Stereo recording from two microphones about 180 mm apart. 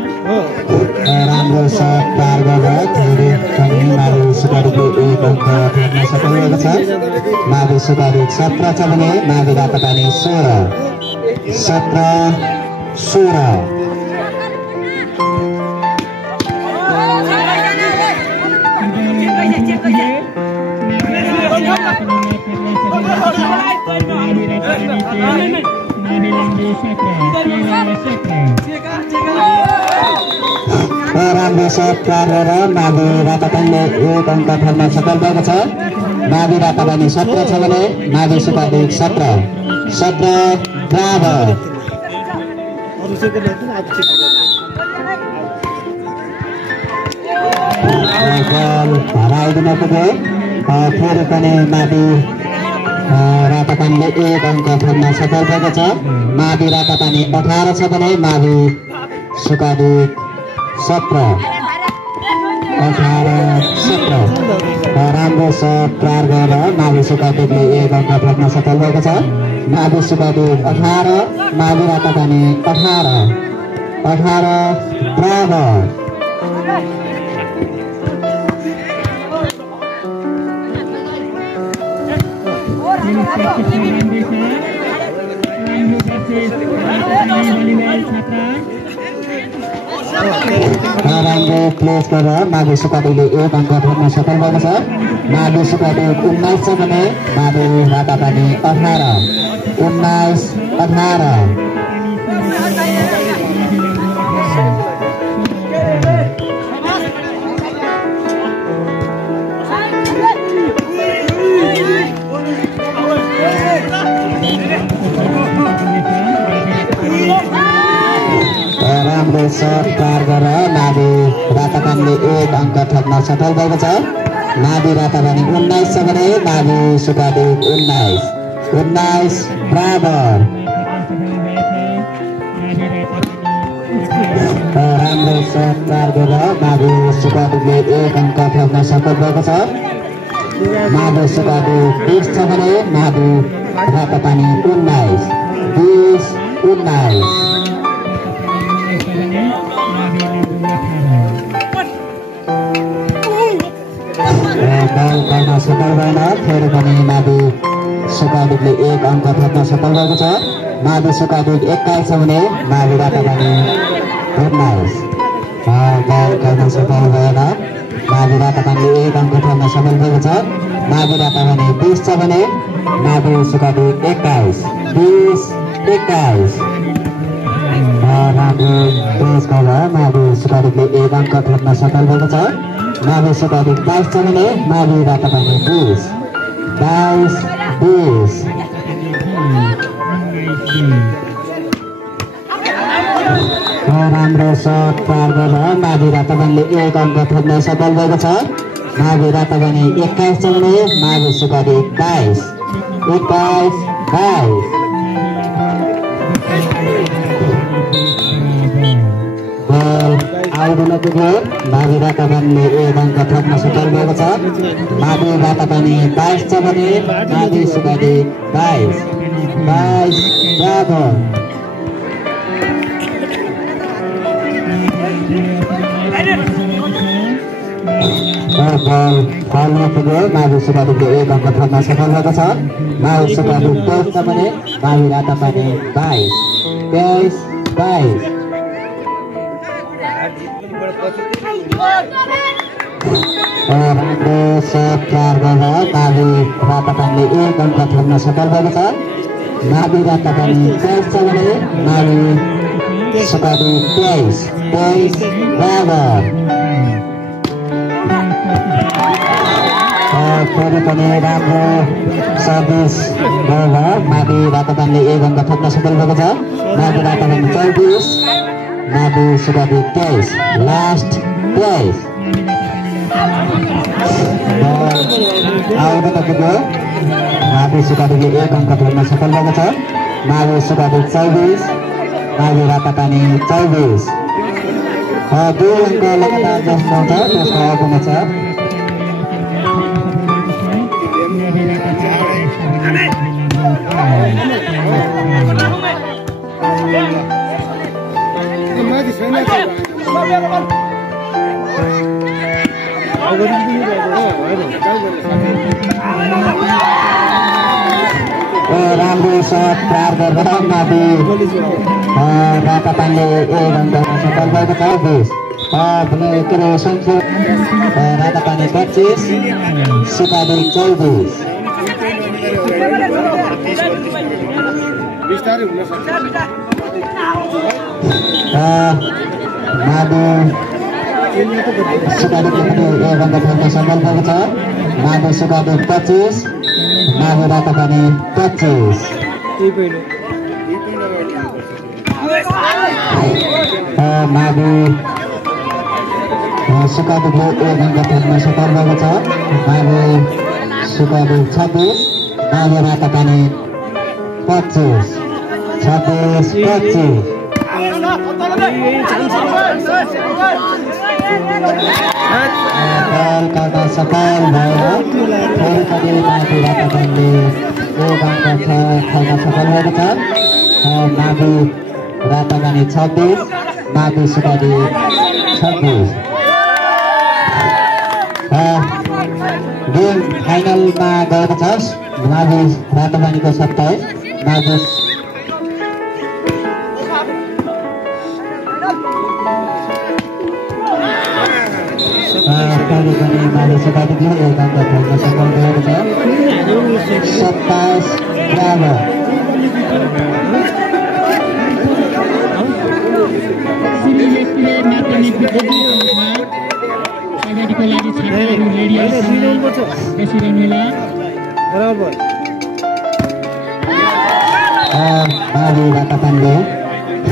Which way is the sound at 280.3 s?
15° right (ahead or behind).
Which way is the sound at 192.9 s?
Centre (ahead or behind).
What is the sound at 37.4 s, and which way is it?
Speech, 5° right (ahead or behind).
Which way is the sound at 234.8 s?
25° right (ahead or behind).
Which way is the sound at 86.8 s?
20° right (ahead or behind).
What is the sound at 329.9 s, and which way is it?
Speech, 20° right (ahead or behind).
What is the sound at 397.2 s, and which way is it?
Speech, 25° right (ahead or behind).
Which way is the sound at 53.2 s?
10° right (ahead or behind).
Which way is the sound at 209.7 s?
5° right (ahead or behind).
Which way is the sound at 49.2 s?
10° right (ahead or behind).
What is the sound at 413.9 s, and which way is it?
Music, 30° right (ahead or behind).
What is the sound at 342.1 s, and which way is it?
Music, 10° right (ahead or behind).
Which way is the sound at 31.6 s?
15° right (ahead or behind).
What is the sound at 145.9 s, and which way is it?
Music, 25° right (ahead or behind).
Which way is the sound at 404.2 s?
90° right.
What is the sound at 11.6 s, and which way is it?
Music, 20° right (ahead or behind).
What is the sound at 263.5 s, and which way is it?
Music, 10° right (ahead or behind).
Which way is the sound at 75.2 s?
15° right (ahead or behind).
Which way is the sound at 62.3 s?
5° right (ahead or behind).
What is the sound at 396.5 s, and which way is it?
Chatter, 35° right (ahead or behind).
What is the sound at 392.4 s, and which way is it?
Basketball bounce, 10° right (ahead or behind).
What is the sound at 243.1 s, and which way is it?
Speech, 10° right (ahead or behind).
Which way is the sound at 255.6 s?
5° left (ahead or behind).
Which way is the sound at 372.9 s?
5° right (ahead or behind).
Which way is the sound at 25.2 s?
25° right (ahead or behind).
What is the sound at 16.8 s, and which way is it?
Music, 25° right (ahead or behind).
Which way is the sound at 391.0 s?
10° left (ahead or behind).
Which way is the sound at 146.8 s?
25° right (ahead or behind).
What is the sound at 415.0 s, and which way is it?
Speech, 25° right (ahead or behind).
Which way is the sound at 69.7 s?
25° right (ahead or behind).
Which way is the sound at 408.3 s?
35° right (ahead or behind).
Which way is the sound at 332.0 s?
25° right (ahead or behind).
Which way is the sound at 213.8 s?
Centre (ahead or behind).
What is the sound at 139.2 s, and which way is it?
Speech, 25° right (ahead or behind).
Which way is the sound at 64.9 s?
10° right (ahead or behind).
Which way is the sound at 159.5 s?
30° right (ahead or behind).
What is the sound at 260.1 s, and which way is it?
Speech, 10° right (ahead or behind).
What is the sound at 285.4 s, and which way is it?
Speech, 15° right (ahead or behind).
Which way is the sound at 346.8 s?
25° right (ahead or behind).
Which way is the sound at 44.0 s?
Centre (ahead or behind).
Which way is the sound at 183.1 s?
20° right (ahead or behind).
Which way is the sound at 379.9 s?
Centre (ahead or behind).